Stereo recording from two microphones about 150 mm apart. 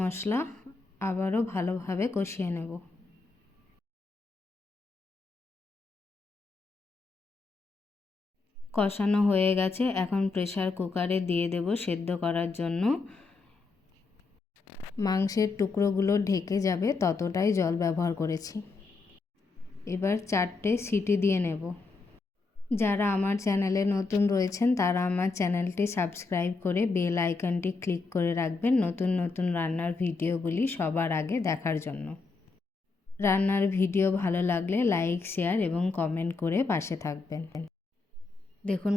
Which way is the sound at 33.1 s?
15° left (ahead or behind).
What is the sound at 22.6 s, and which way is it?
A woman's voice, 15° left (ahead or behind).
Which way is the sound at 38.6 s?
5° left (ahead or behind).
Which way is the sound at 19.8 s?
20° left (ahead or behind).